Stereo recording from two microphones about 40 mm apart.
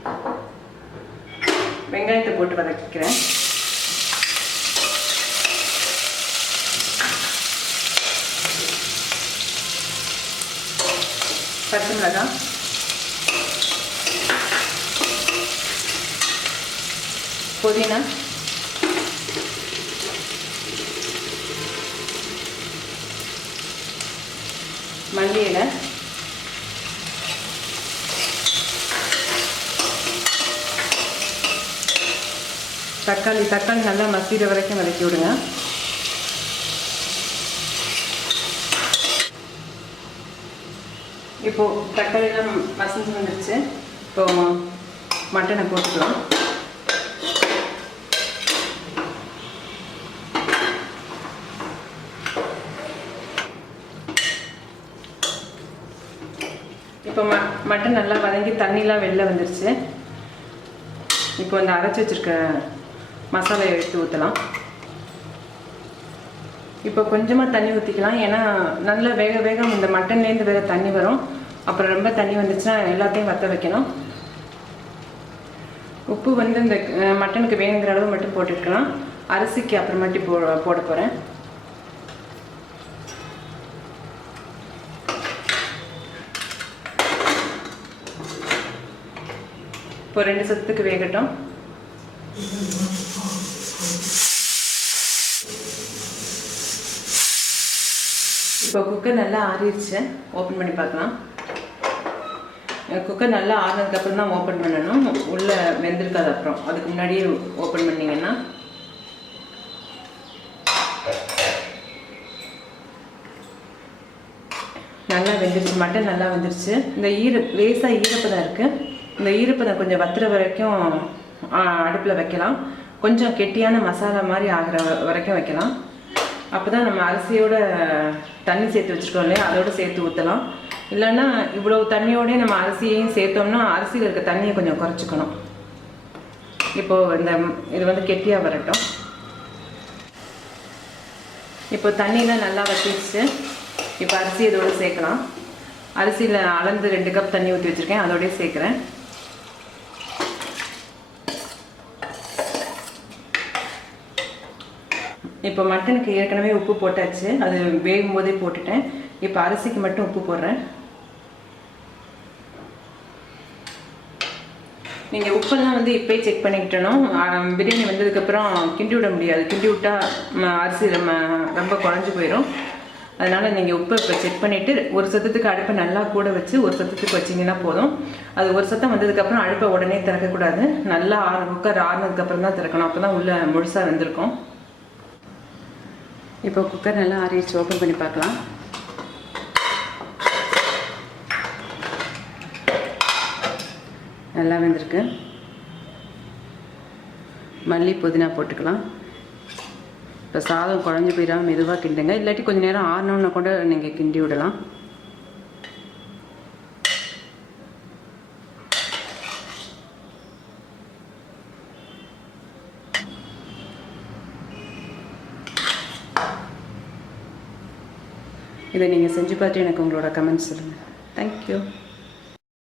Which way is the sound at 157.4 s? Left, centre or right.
Right.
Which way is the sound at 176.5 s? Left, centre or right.
Centre.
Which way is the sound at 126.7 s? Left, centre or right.
Centre.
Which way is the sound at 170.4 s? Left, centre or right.
Right.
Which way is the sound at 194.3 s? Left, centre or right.
Left.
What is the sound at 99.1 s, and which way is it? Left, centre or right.
Speech, centre.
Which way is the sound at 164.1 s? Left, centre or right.
Centre.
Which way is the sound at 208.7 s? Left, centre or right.
Centre.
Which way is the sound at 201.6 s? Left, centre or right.
Centre.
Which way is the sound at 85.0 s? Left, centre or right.
Centre.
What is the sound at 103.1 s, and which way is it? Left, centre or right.
Speech, centre.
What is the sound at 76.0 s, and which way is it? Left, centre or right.
A man's voice, right.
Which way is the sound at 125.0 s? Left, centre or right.
Right.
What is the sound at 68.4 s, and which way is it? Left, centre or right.
Speech, right.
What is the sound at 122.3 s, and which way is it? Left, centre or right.
Speech, centre.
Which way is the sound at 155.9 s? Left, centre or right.
Centre.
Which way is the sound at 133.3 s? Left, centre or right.
Right.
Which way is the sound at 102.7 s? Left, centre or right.
Centre.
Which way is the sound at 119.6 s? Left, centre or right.
Right.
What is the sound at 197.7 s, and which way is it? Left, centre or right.
Speech, left.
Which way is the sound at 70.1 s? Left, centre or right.
Centre.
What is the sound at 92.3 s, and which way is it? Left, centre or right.
Rub, centre.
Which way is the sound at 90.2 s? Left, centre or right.
Right.